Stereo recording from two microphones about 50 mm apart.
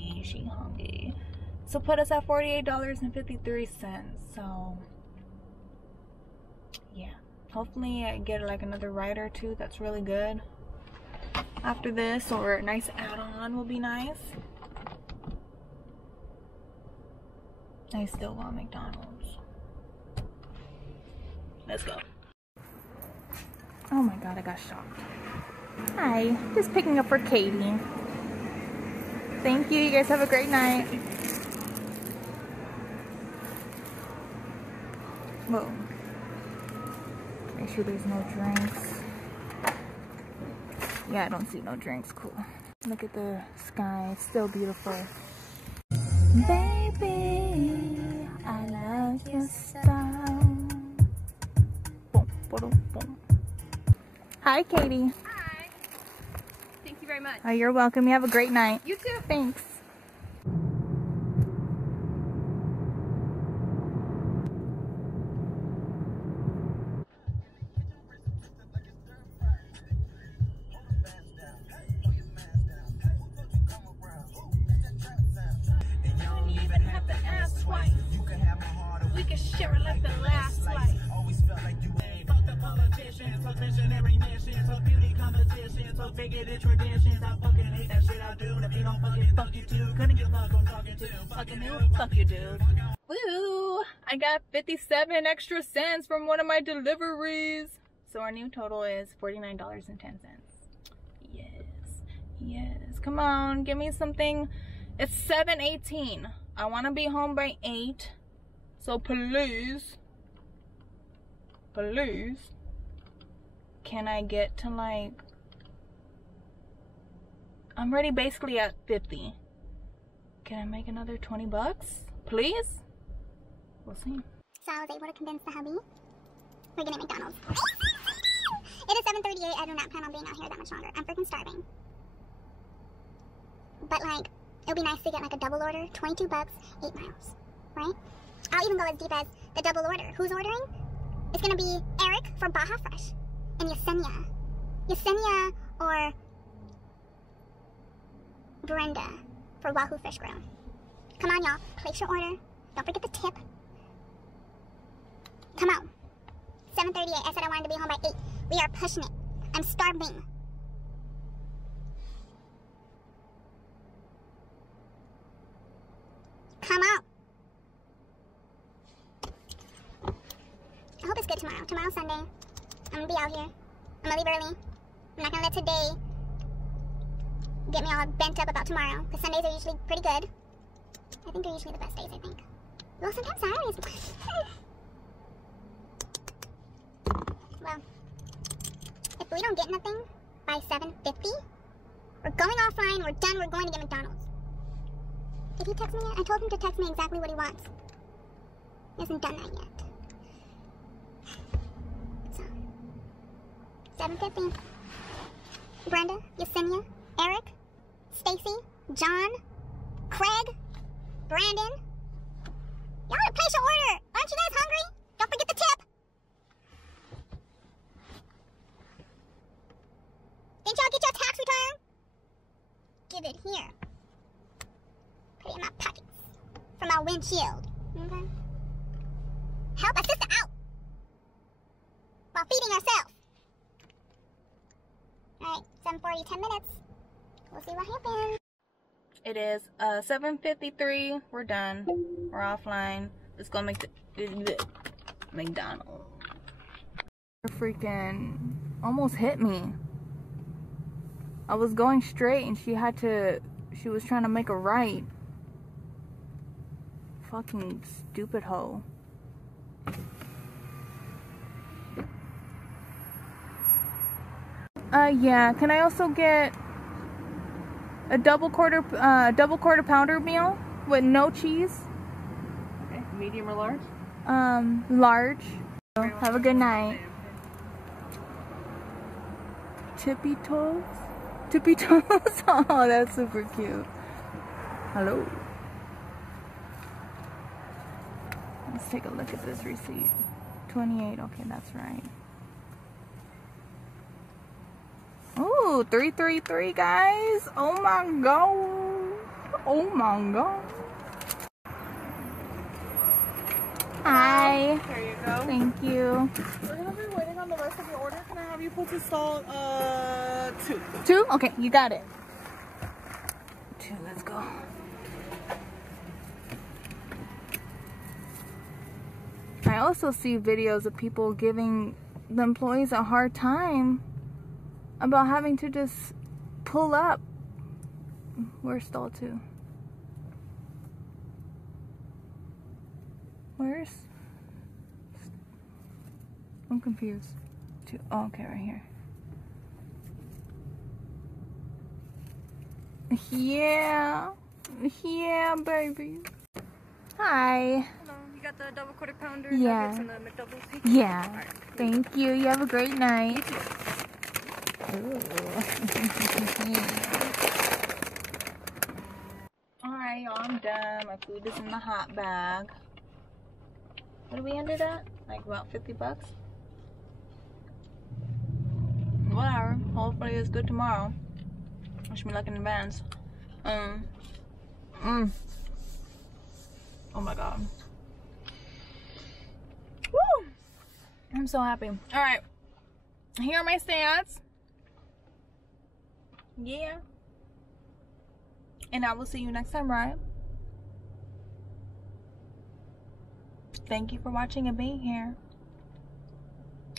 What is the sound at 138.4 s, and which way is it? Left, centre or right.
A woman's voice, centre.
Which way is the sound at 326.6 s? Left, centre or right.
Centre.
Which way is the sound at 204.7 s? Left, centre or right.
Left.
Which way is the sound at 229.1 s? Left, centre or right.
Centre.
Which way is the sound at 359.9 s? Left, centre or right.
Centre.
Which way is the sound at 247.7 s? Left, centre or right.
Centre.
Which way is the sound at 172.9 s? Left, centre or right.
Centre.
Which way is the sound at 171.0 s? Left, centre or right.
Centre.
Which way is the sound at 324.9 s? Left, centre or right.
Centre.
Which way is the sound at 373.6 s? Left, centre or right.
Centre.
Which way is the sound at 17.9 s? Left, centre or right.
Centre.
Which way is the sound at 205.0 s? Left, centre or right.
Centre.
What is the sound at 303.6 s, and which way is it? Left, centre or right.
Speech, centre.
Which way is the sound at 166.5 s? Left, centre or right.
Centre.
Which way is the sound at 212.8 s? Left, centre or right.
Centre.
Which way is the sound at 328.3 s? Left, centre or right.
Centre.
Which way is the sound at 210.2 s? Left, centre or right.
Centre.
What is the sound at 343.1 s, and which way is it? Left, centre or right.
Speech, centre.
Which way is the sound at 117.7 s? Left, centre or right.
Centre.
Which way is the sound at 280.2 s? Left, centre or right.
Centre.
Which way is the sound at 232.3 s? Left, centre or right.
Centre.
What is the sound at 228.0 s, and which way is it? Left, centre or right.
Vehicle, centre.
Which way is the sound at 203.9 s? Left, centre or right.
Centre.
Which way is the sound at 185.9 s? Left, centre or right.
Centre.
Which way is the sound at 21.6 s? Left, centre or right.
Centre.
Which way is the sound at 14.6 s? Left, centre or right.
Left.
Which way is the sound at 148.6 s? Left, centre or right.
Centre.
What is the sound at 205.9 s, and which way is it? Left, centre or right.
A woman's voice, centre.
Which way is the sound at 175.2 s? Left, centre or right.
Centre.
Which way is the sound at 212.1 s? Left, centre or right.
Left.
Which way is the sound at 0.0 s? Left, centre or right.
Centre.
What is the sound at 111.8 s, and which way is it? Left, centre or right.
A woman's voice, centre.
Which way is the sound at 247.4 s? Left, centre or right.
Centre.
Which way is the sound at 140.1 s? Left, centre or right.
Centre.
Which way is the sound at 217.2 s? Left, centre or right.
Left.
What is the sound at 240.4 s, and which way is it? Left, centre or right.
A woman's voice, centre.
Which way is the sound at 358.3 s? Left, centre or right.
Centre.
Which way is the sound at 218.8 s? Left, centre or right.
Left.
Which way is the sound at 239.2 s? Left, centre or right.
Centre.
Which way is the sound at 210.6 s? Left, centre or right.
Left.